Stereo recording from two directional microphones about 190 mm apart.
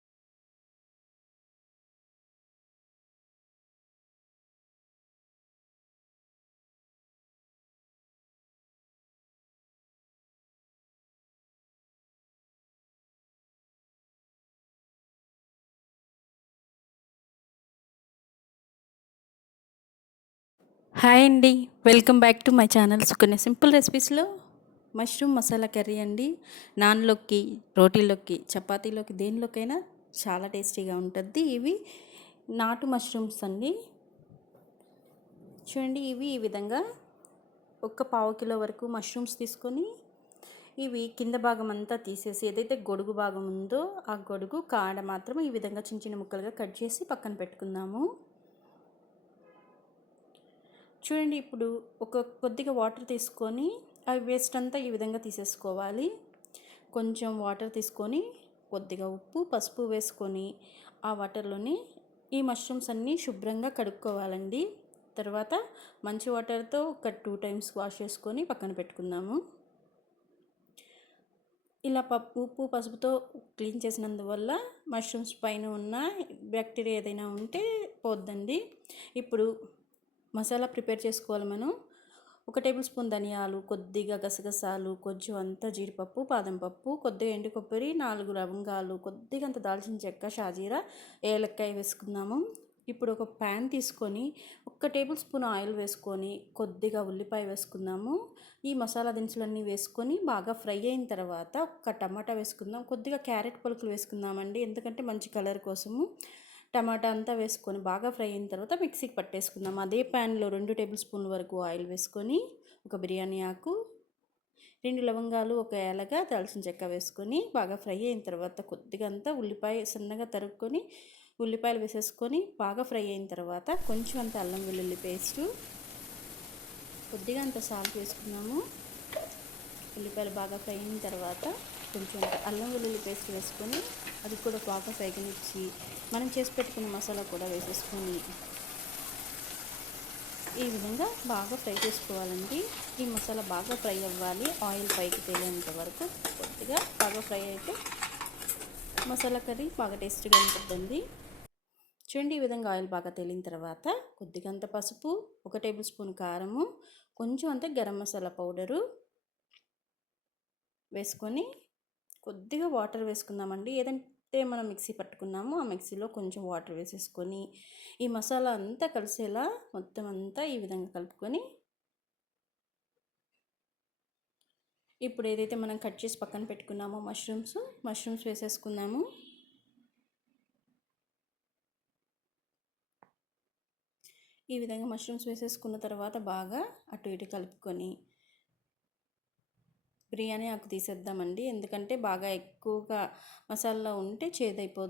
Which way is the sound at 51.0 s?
25° left (ahead or behind).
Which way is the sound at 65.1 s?
25° left (ahead or behind).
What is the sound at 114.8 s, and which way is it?
Speech, 35° left (ahead or behind).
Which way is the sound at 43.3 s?
15° left (ahead or behind).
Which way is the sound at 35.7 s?
30° left (ahead or behind).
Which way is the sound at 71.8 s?
30° left (ahead or behind).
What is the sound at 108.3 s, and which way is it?
A woman's voice, 25° left (ahead or behind).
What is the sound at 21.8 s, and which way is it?
A woman's voice, 70° left (ahead or behind).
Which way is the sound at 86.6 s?
25° left (ahead or behind).